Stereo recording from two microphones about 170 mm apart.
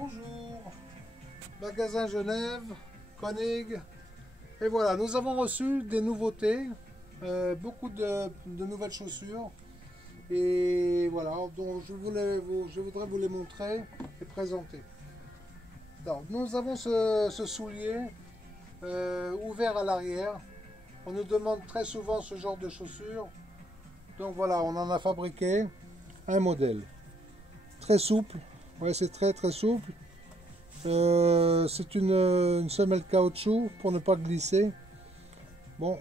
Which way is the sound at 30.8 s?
40° right (ahead or behind).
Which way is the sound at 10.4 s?
40° right (ahead or behind).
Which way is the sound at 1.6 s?
Centre (ahead or behind).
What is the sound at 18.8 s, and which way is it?
Speech, 5° right (ahead or behind).